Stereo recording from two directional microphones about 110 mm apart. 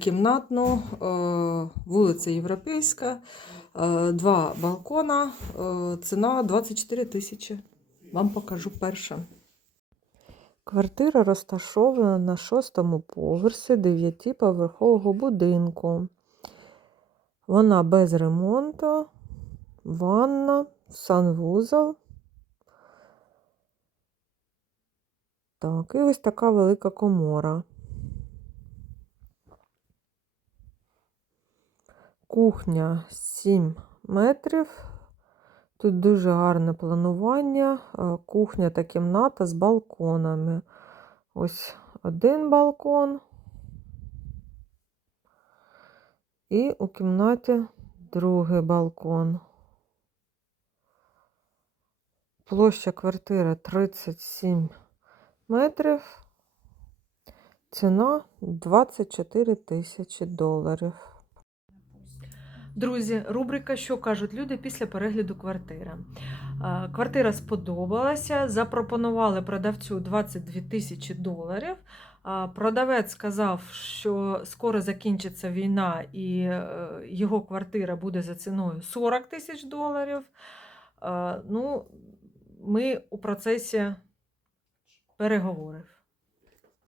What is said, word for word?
кімнатну, вулиця Європейська, два балкона, ціна двадцять чотири тисячі. Вам покажу перше. Квартира розташована на шостому поверсі дев'ятиповерхового будинку. Вона без ремонту, ванна, санвузол. Так, і ось така велика комора. Кухня сім метрів. Тут дуже гарне планування. Кухня та кімната з балконами. Ось один балкон. І у кімнаті другий балкон. Площа квартири тридцять сім метрів. Ціна двадцять чотири тисячі доларів. Друзі, рубрика «Що кажуть люди після перегляду квартири». Квартира сподобалася, запропонували продавцю двадцять дві тисячі доларів. Продавець сказав, що скоро закінчиться війна і його квартира буде за ціною сорок тисяч доларів. Ну, ми у процесі переговорів.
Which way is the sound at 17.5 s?
45° right (ahead or behind).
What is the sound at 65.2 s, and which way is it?
Speech, 10° left (ahead or behind).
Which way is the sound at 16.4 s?
50° right (ahead or behind).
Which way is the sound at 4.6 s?
40° left (ahead or behind).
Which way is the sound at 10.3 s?
85° right.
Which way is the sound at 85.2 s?
5° left (ahead or behind).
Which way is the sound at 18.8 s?
50° right (ahead or behind).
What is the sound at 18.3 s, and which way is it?
Speech, 25° right (ahead or behind).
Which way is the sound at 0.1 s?
50° left (ahead or behind).